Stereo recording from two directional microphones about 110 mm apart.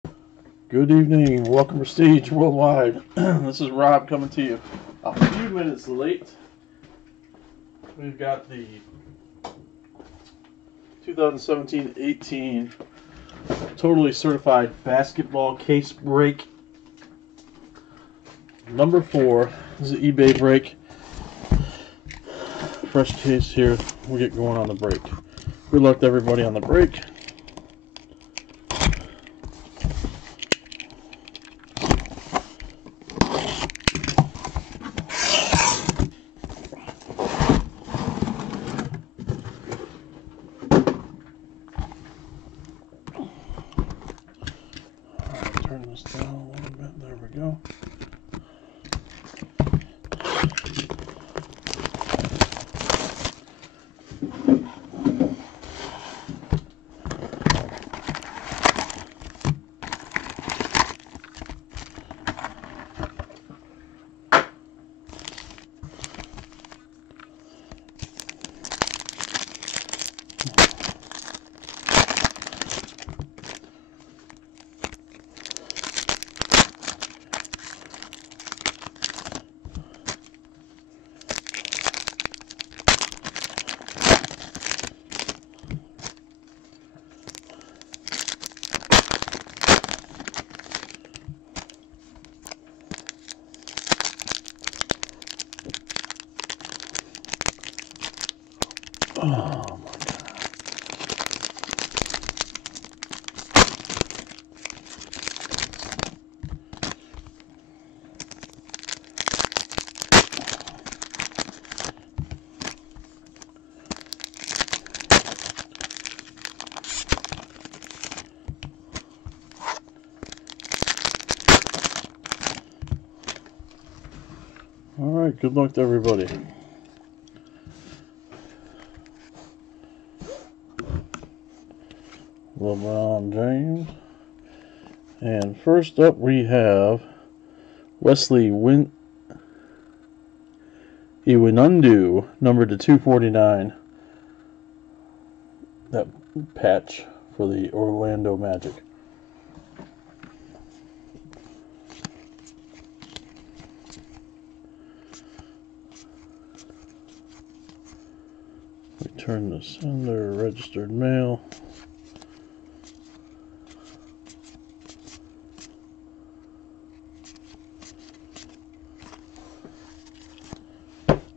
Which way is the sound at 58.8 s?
10° right (ahead or behind).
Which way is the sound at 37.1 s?
5° right (ahead or behind).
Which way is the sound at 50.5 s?
35° right (ahead or behind).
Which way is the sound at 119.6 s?
20° left (ahead or behind).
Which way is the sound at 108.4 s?
Centre (ahead or behind).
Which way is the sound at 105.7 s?
10° right (ahead or behind).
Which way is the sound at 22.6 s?
10° right (ahead or behind).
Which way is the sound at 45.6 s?
5° right (ahead or behind).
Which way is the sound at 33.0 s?
10° right (ahead or behind).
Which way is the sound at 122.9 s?
15° right (ahead or behind).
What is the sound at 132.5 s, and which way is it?
Speech, 5° right (ahead or behind).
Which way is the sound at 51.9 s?
5° left (ahead or behind).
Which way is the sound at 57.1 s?
5° right (ahead or behind).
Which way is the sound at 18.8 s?
25° right (ahead or behind).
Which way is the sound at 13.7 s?
15° right (ahead or behind).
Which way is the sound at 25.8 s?
10° right (ahead or behind).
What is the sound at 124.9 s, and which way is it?
Speech, 15° right (ahead or behind).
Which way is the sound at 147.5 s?
20° right (ahead or behind).